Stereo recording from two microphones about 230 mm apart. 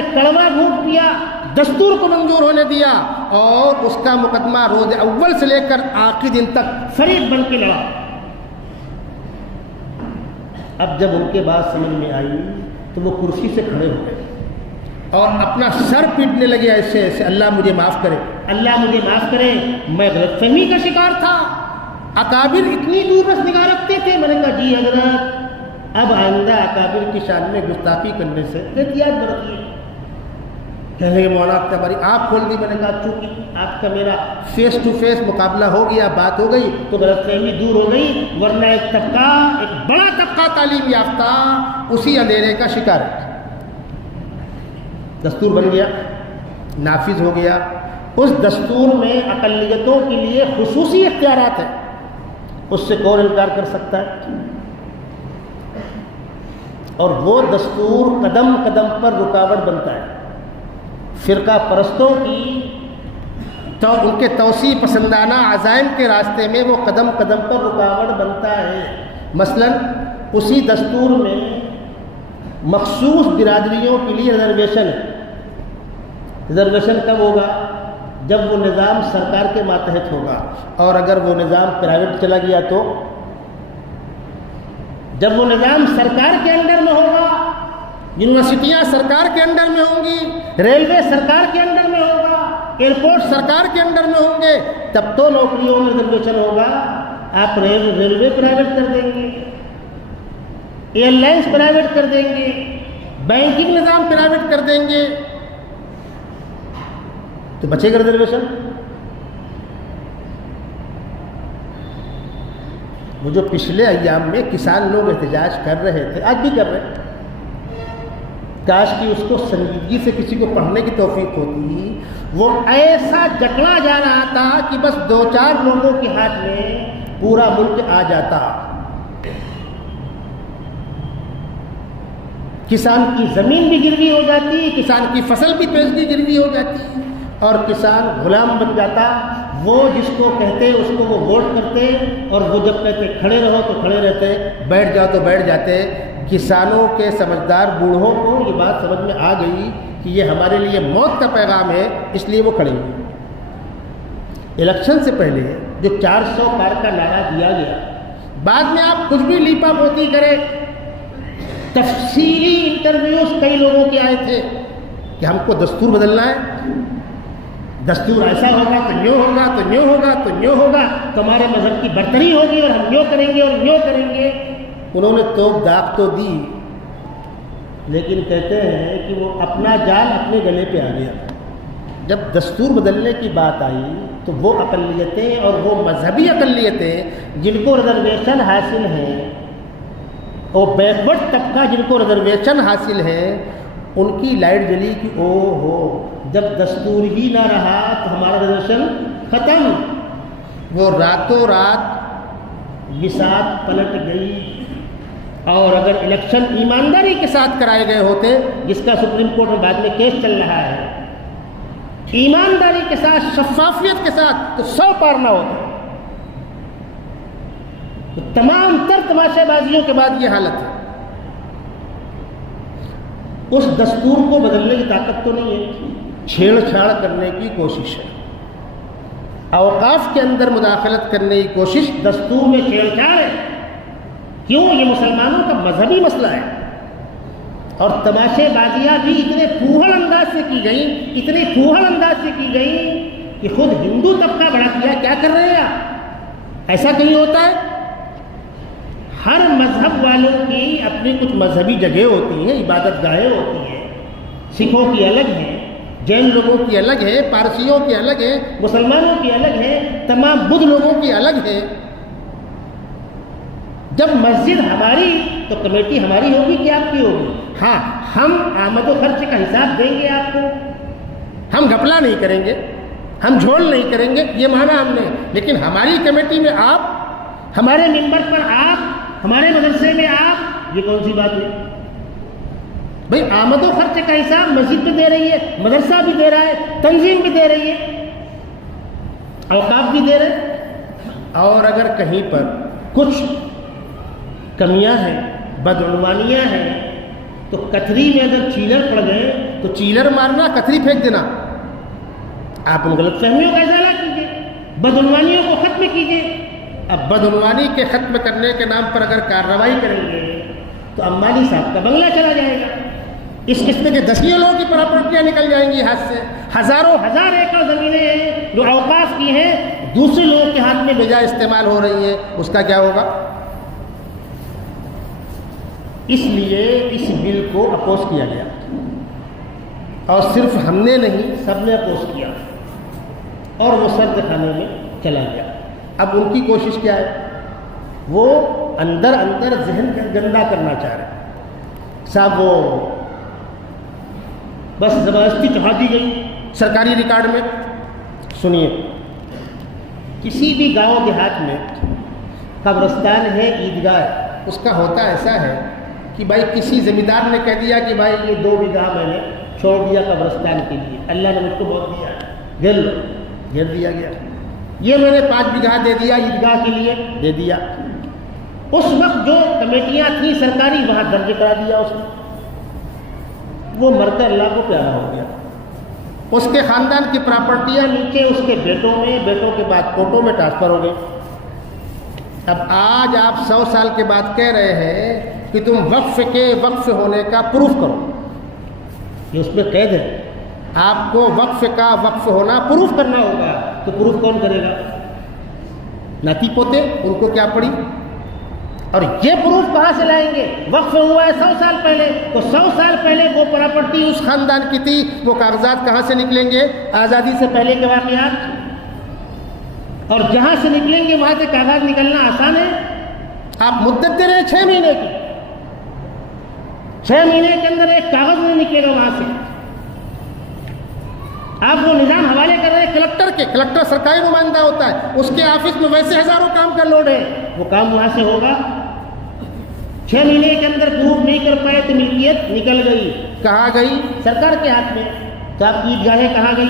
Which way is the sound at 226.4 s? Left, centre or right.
Left.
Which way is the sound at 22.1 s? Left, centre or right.
Left.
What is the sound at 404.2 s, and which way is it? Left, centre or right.
A man's voice, left.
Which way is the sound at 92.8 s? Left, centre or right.
Left.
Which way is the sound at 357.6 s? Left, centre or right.
Left.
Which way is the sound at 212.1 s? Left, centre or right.
Left.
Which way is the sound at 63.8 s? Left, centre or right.
Left.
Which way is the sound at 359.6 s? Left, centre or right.
Left.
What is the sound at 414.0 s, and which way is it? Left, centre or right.
A man's voice, left.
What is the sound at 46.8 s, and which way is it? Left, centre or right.
A man's voice, left.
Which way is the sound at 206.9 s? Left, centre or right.
Left.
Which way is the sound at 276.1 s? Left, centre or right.
Left.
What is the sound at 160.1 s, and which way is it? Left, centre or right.
Speech, left.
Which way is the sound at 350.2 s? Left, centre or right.
Left.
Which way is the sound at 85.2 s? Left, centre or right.
Left.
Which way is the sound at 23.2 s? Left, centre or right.
Left.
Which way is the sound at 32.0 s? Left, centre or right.
Left.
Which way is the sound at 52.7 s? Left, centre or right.
Left.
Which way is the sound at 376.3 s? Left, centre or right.
Left.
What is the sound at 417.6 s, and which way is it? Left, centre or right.
Speech, left.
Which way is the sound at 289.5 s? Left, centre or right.
Left.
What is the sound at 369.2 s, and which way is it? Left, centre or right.
A woman's voice, left.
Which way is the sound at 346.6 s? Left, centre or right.
Left.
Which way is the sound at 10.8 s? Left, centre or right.
Left.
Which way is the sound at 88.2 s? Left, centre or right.
Left.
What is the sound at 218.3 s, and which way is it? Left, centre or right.
A man's voice, left.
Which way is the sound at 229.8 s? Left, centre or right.
Left.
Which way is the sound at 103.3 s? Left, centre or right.
Left.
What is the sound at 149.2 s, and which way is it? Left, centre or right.
Speech, left.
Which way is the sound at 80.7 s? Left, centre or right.
Left.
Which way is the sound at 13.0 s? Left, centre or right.
Left.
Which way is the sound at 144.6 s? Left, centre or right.
Left.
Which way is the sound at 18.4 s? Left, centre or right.
Left.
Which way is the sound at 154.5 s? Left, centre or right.
Left.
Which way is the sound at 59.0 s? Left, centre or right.
Left.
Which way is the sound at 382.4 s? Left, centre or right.
Left.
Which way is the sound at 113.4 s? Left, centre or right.
Left.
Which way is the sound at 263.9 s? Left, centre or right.
Left.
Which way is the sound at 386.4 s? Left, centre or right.
Left.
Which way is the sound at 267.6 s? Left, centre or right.
Left.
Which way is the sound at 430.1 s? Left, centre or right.
Left.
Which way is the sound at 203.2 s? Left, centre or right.
Left.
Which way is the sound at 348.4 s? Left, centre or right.
Left.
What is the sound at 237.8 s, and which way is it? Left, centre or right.
A man's voice, left.